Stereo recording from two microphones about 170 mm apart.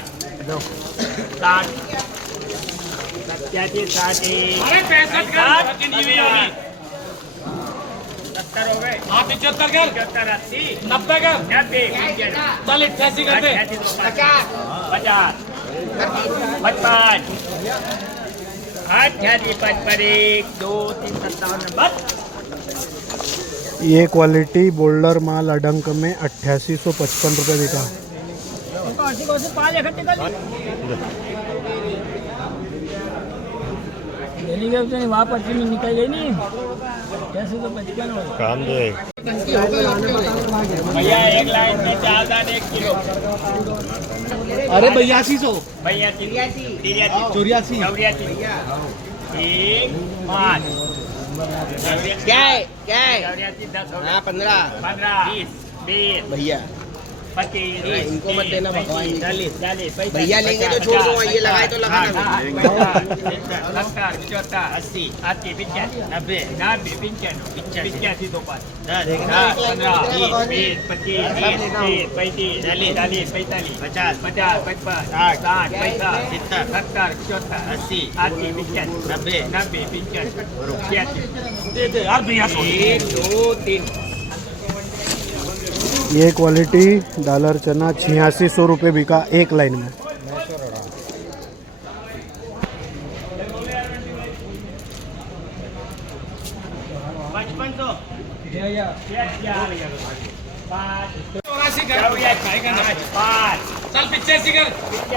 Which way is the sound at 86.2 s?
15° right (ahead or behind).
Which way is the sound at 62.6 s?
35° right (ahead or behind).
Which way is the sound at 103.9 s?
85° left.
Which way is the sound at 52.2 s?
35° left (ahead or behind).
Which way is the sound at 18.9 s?
80° right.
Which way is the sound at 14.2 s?
50° left (ahead or behind).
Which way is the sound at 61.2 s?
65° left (ahead or behind).